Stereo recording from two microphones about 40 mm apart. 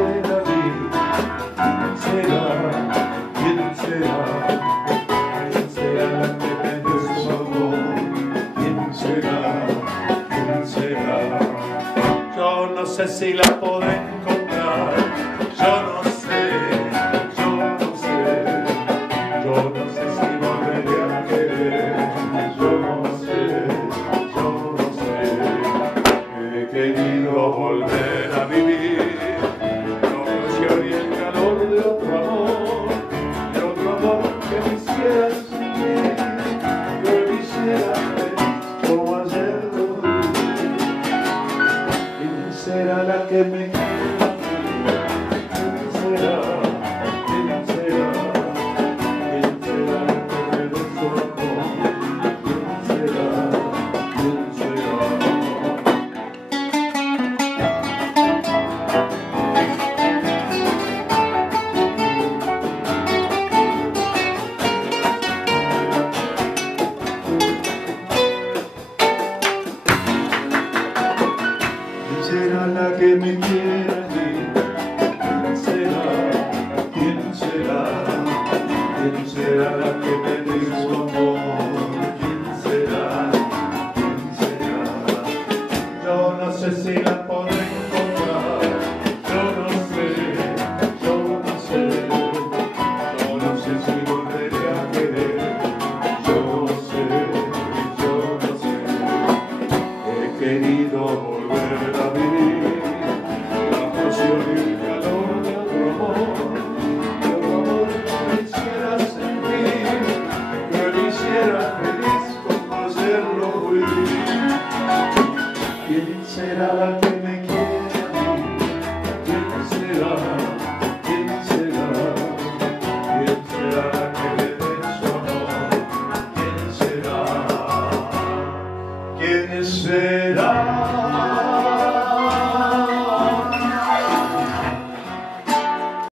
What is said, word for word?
No sé si la podré encontrar, yo no sé, yo no sé, yo no sé si volveré a querer, yo no sé, yo no sé, he querido volver a vivir, la ilusión y el calor de otro amor, de otro amor que me hiciera sentir, que me hiciera ver como ayer lo vi. Será la que me quiera, ¿quién será? ¿Quién será? ¿Quién será la que me dé su amor? ¿Quién será? ¿Quién será? Será la que me quiera a mí, ¿quién será? ¿Quién será? ¿Quién será la que me dé su amor? ¿Quién será? ¿Quién será? Yo no sé si la podré encontrar, yo no sé, yo no sé, yo no sé si volveré a querer, yo no sé, yo no sé, he querido volver a vivir la pasión y el calor de otro amor, de otro amor que me hiciera sentir, que me hiciera feliz como ayer lo viví. ¿Quién será la que me quiere a mí? ¿Quién será? ¿Quién será? ¿Quién será la que me dé su amor? ¿Quién será? ¿Quién será?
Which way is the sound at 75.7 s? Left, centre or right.
Centre.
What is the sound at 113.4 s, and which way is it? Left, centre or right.
Music, centre.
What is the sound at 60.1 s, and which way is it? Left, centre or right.
Music, left.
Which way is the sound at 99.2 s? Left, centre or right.
Right.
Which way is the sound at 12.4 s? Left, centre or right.
Centre.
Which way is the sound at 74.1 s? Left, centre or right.
Centre.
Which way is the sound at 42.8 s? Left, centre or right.
Centre.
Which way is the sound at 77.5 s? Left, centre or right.
Centre.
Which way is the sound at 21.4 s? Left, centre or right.
Left.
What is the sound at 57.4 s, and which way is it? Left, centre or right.
Music, left.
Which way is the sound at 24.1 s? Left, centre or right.
Centre.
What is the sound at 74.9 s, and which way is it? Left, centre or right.
Music, centre.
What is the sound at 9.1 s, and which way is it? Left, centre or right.
Music, centre.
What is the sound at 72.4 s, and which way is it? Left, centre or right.
Mantra, centre.